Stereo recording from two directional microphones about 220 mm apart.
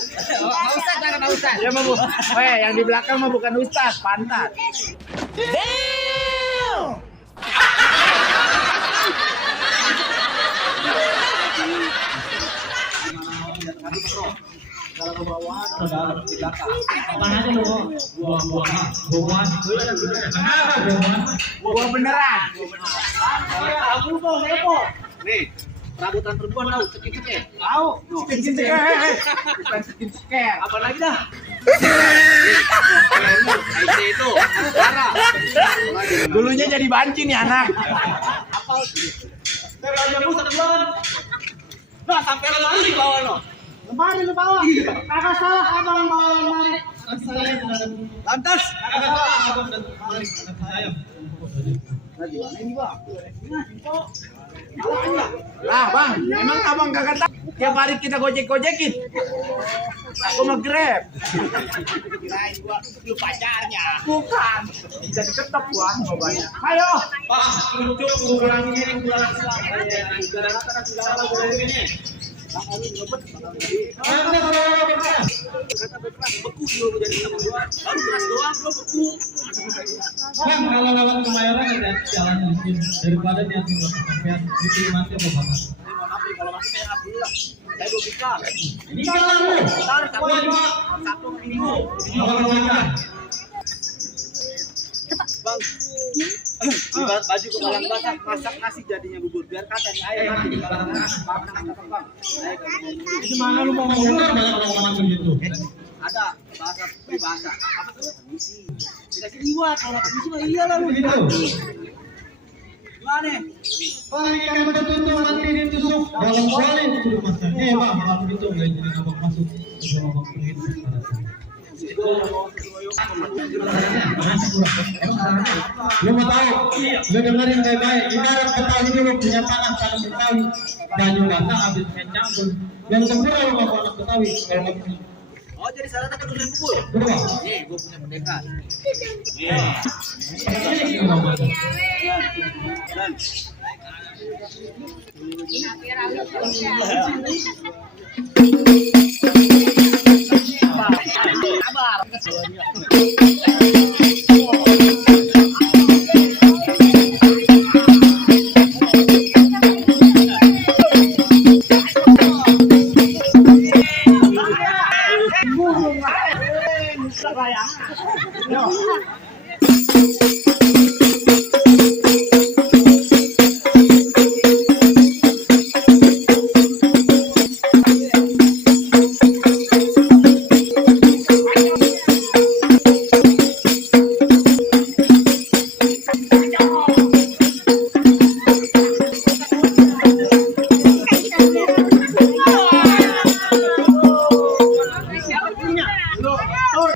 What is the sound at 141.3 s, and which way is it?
Speech, 40° right (ahead or behind).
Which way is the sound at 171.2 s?
45° left (ahead or behind).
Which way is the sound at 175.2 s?
50° left (ahead or behind).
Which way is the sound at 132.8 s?
50° right (ahead or behind).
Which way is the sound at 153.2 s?
40° left (ahead or behind).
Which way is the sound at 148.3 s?
45° left (ahead or behind).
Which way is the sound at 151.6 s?
15° left (ahead or behind).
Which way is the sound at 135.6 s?
5° left (ahead or behind).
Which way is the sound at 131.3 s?
50° right (ahead or behind).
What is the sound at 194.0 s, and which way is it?
Music, 25° left (ahead or behind).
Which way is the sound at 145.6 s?
35° right (ahead or behind).